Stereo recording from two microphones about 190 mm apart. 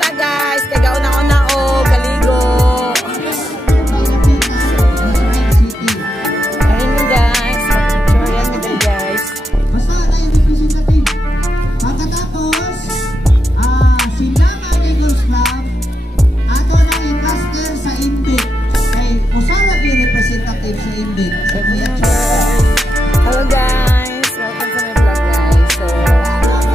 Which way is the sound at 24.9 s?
Centre (ahead or behind).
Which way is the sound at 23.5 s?
15° left (ahead or behind).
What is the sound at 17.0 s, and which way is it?
Music, 70° left (ahead or behind).